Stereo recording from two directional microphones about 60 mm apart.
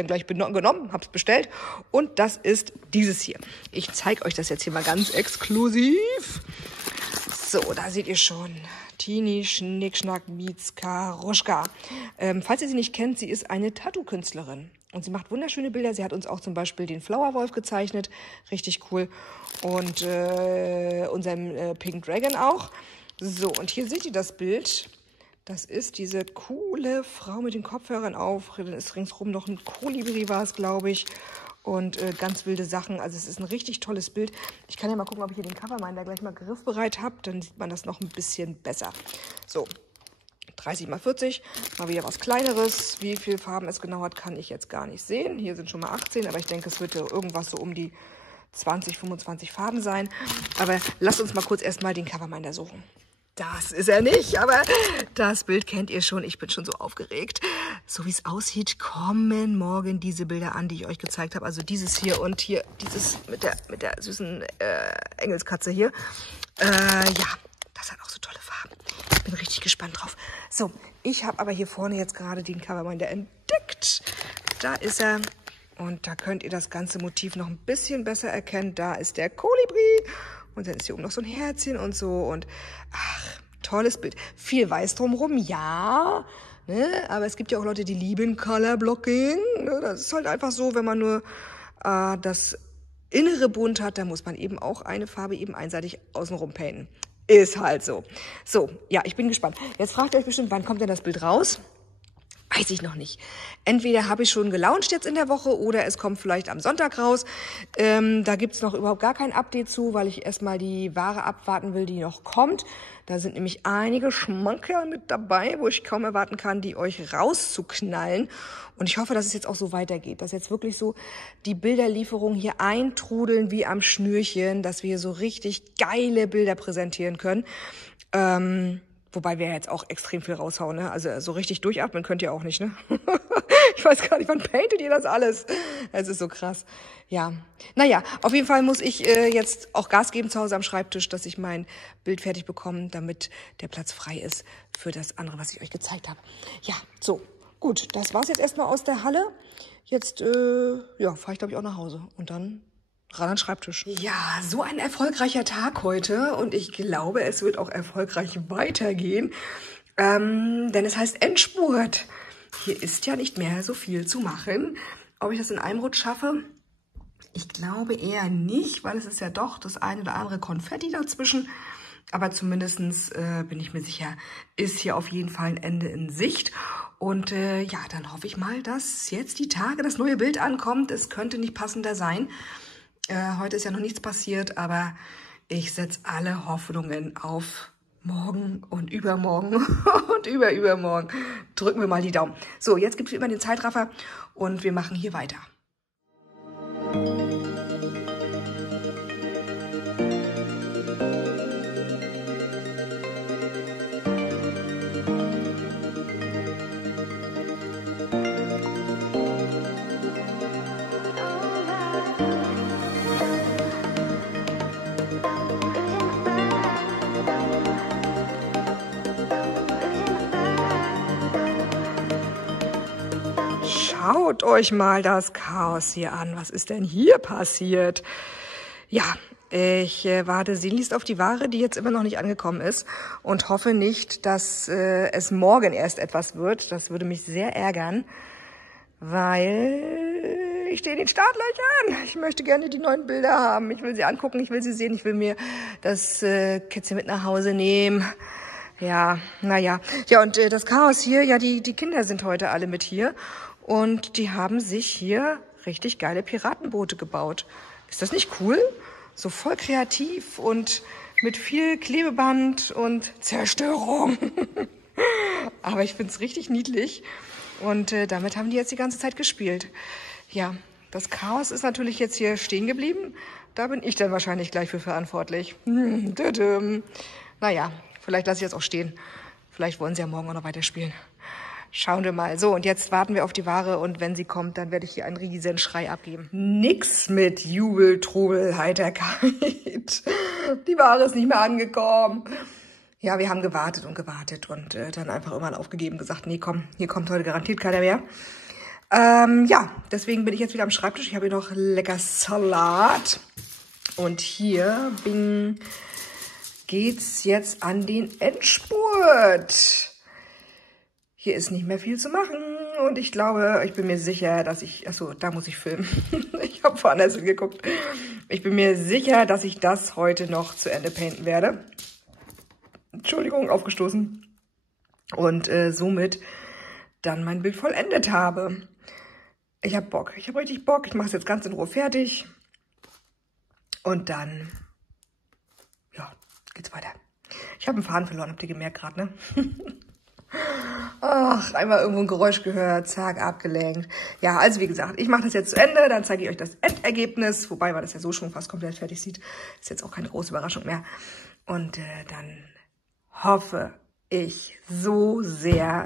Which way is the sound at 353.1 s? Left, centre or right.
Right.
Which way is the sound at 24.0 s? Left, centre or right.
Centre.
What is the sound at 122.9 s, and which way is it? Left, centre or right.
Speech, right.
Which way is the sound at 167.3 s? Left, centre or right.
Right.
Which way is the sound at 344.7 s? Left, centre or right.
Right.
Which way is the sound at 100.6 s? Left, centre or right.
Left.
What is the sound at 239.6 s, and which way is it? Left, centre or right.
Speech, centre.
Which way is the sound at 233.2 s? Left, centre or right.
Right.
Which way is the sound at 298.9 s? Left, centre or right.
Right.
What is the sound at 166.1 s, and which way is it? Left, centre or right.
A woman's voice, right.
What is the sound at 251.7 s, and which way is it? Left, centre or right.
Speech, right.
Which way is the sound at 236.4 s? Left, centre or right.
Right.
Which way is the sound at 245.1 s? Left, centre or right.
Centre.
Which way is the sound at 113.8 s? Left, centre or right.
Right.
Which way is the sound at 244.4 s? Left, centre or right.
Right.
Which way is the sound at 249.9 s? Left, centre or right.
Right.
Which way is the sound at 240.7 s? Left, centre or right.
Right.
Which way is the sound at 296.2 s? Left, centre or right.
Right.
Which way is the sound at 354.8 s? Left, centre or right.
Right.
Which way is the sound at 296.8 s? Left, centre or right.
Right.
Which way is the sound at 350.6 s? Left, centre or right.
Right.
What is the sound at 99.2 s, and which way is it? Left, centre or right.
Speech, left.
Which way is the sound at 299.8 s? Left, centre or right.
Centre.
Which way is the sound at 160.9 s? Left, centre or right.
Centre.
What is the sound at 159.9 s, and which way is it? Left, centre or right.
Speech, right.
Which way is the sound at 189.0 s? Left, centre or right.
Right.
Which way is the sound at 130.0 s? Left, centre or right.
Right.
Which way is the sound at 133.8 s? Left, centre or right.
Right.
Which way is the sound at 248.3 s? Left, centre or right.
Right.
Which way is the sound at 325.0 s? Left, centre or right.
Right.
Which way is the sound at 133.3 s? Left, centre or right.
Centre.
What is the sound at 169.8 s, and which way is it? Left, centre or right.
Speech, centre.